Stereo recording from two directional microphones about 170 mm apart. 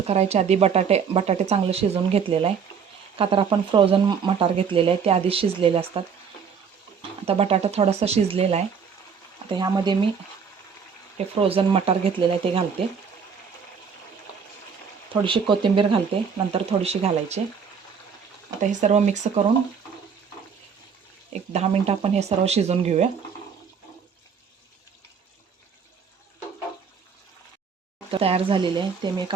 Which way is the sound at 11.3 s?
35° right (ahead or behind).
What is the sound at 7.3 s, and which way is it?
Speech, 35° right (ahead or behind).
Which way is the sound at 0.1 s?
40° right (ahead or behind).